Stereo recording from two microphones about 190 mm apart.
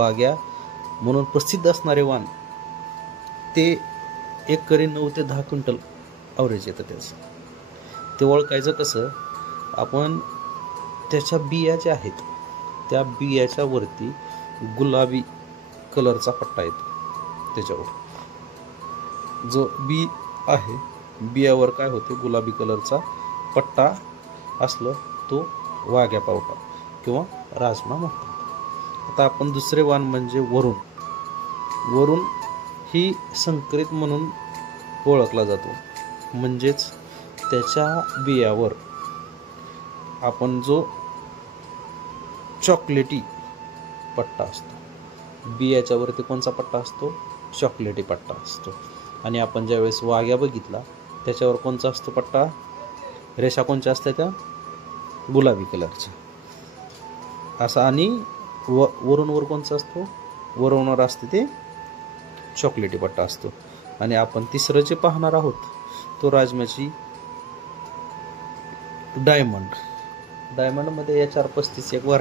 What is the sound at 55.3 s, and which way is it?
Speech, 40° right (ahead or behind).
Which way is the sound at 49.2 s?
30° right (ahead or behind).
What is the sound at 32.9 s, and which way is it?
Speech, 40° right (ahead or behind).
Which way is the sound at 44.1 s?
35° right (ahead or behind).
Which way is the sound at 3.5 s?
60° right (ahead or behind).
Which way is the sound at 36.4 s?
45° right (ahead or behind).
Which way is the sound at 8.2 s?
50° right (ahead or behind).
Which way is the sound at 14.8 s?
50° right (ahead or behind).